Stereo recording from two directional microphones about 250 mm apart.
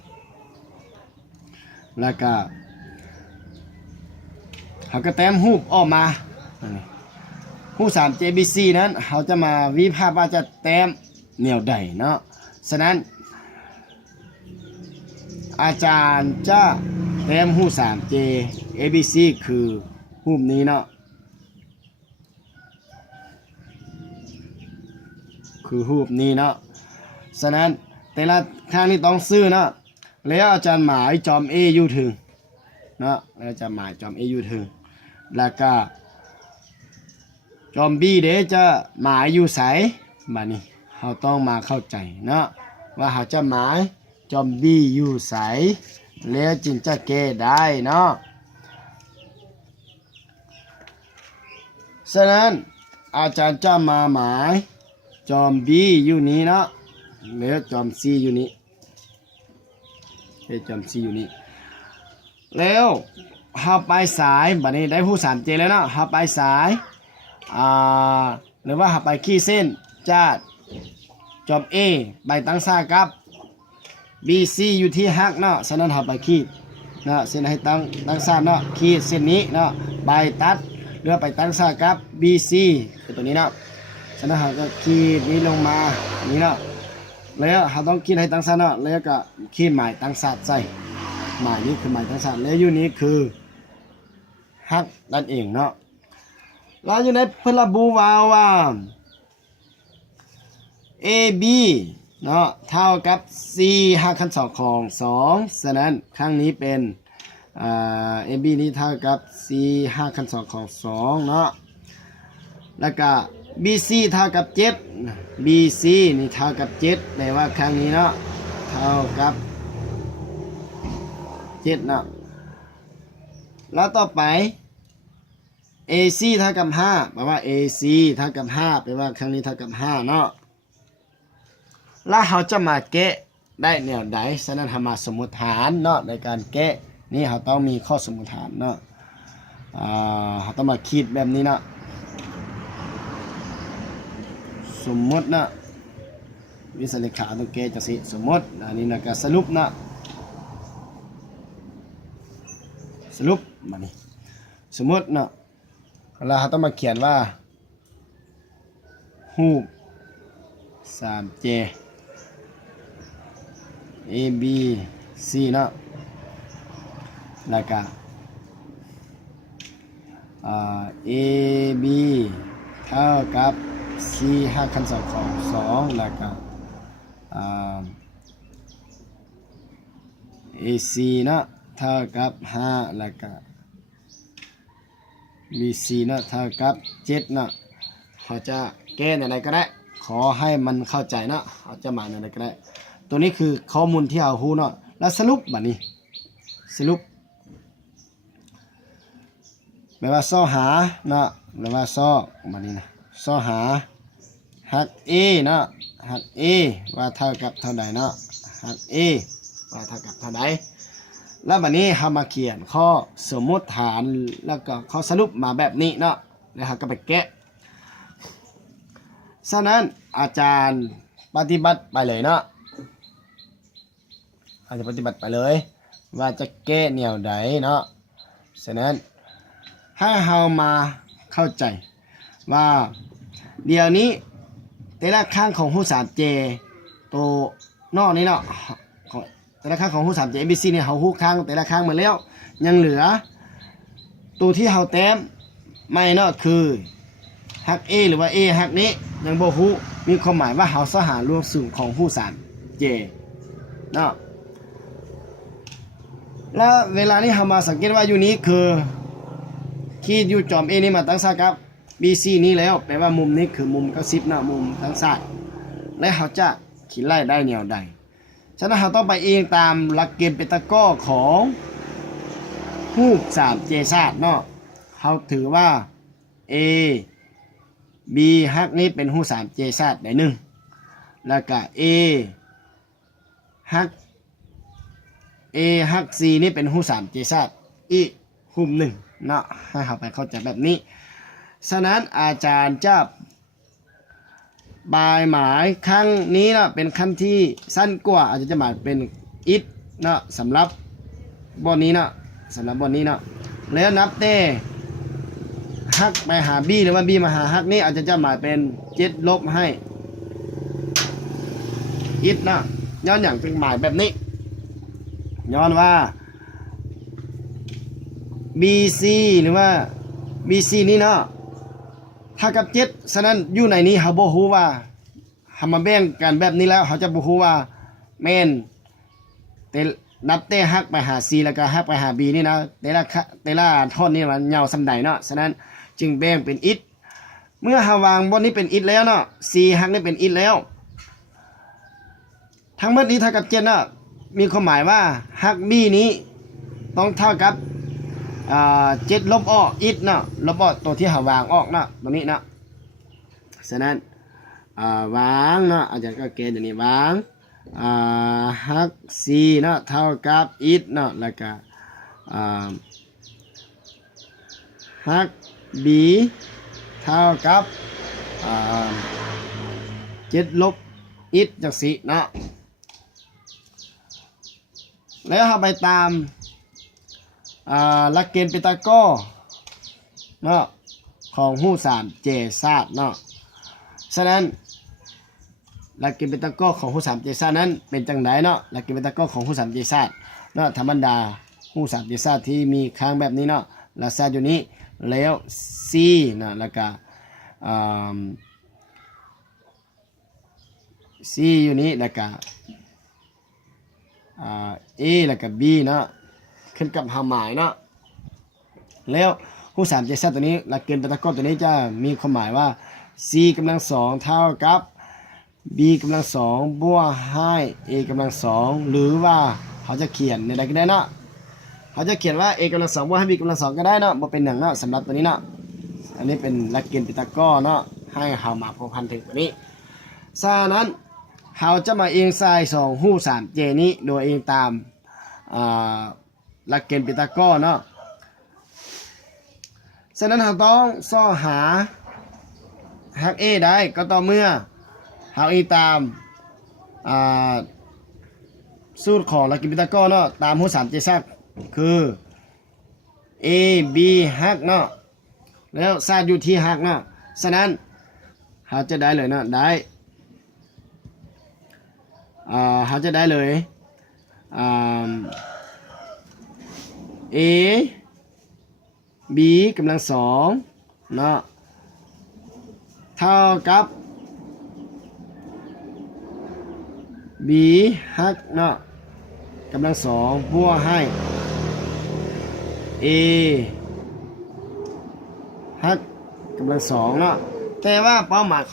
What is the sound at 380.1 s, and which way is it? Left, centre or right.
Bird, left.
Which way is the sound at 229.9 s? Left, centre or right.
Left.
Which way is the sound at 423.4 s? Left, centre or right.
Left.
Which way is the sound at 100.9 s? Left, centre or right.
Left.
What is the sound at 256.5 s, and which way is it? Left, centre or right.
Speech, left.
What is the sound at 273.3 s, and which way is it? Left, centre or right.
Speech, left.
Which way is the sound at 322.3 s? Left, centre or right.
Left.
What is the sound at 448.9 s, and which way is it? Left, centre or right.
Speech, left.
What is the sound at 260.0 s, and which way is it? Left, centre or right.
Speech, left.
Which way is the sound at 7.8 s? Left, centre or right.
Left.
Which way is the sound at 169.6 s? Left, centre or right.
Right.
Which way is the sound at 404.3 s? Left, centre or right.
Left.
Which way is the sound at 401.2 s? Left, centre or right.
Left.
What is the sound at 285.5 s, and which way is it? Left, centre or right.
Speech, left.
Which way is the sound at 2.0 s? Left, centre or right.
Left.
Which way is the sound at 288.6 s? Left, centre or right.
Left.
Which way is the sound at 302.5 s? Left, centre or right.
Left.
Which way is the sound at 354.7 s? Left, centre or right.
Left.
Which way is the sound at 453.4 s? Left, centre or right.
Left.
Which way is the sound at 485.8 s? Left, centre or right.
Left.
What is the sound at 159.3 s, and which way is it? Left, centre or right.
Speech, left.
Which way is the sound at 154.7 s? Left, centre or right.
Left.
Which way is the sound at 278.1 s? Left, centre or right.
Left.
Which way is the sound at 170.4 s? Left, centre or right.
Left.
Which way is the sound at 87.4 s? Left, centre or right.
Left.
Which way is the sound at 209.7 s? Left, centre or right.
Left.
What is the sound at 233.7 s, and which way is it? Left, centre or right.
Speech, left.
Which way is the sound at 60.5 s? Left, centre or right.
Left.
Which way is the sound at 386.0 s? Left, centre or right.
Left.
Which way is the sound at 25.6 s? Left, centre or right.
Left.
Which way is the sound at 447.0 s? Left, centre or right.
Left.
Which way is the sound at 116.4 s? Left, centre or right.
Left.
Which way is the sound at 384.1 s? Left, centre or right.
Left.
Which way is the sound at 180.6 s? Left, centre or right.
Left.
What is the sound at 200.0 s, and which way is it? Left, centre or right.
Speech, left.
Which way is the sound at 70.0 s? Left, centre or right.
Left.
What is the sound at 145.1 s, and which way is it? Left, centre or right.
Speech, left.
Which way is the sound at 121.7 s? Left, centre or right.
Left.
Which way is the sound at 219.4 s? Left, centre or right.
Left.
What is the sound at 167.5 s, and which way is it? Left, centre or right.
Speech, left.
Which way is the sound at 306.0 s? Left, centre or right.
Left.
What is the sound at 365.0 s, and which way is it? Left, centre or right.
Speech, left.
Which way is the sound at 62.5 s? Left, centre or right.
Left.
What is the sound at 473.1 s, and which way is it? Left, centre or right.
Speech, left.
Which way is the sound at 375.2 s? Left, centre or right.
Left.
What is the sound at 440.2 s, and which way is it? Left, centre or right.
Speech, left.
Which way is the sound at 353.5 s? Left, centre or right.
Left.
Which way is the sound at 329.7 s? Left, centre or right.
Left.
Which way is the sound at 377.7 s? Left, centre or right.
Left.